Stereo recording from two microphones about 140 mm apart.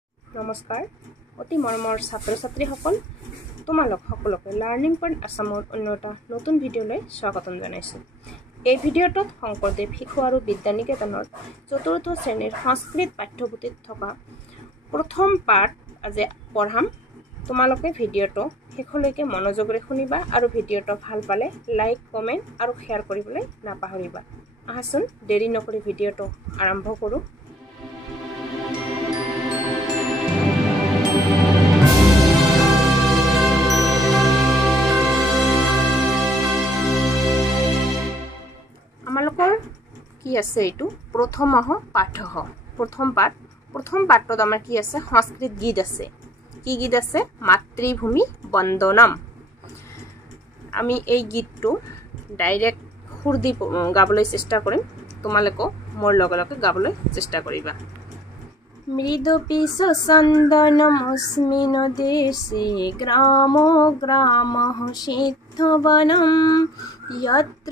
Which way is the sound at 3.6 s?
50° left (ahead or behind).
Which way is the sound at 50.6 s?
15° left (ahead or behind).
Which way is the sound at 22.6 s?
45° left (ahead or behind).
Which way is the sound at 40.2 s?
20° left (ahead or behind).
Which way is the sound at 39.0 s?
20° left (ahead or behind).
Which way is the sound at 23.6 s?
40° left (ahead or behind).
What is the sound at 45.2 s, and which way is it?
Female singing, 20° left (ahead or behind).